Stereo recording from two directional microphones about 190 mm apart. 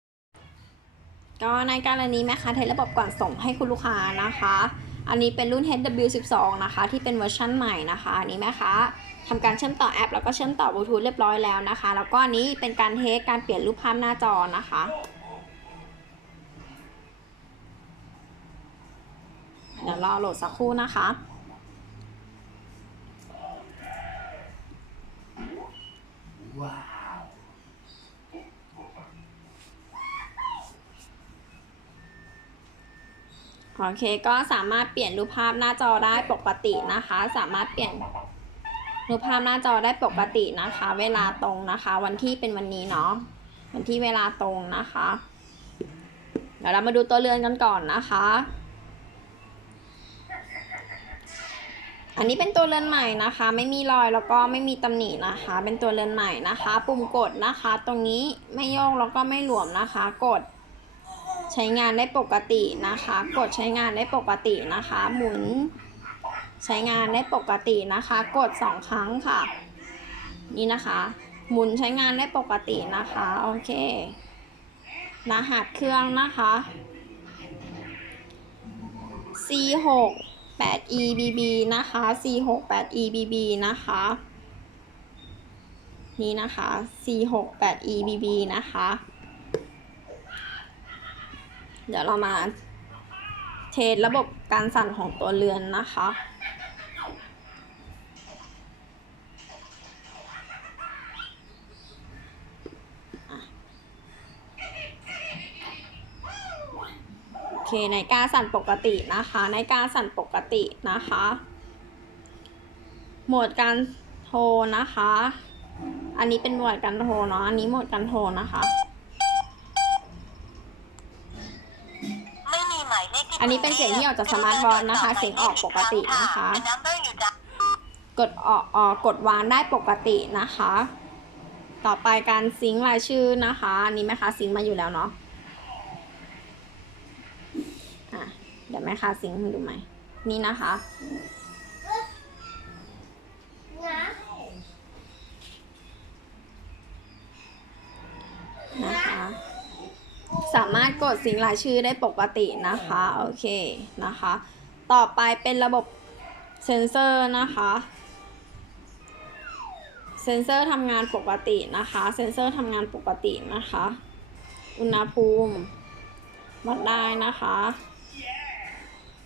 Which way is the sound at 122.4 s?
25° left (ahead or behind).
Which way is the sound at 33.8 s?
25° right (ahead or behind).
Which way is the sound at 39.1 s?
25° right (ahead or behind).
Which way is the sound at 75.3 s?
25° right (ahead or behind).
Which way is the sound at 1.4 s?
30° right (ahead or behind).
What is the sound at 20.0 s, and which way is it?
A woman's voice, 30° right (ahead or behind).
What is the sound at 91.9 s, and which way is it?
A woman's voice, 25° right (ahead or behind).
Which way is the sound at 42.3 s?
25° right (ahead or behind).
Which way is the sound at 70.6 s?
25° right (ahead or behind).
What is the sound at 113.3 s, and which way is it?
A woman's voice, 25° right (ahead or behind).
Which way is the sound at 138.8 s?
20° right (ahead or behind).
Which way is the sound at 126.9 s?
25° left (ahead or behind).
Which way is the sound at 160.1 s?
25° right (ahead or behind).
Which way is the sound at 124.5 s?
25° left (ahead or behind).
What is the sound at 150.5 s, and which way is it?
A woman's voice, 20° right (ahead or behind).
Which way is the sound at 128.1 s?
25° right (ahead or behind).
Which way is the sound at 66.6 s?
25° right (ahead or behind).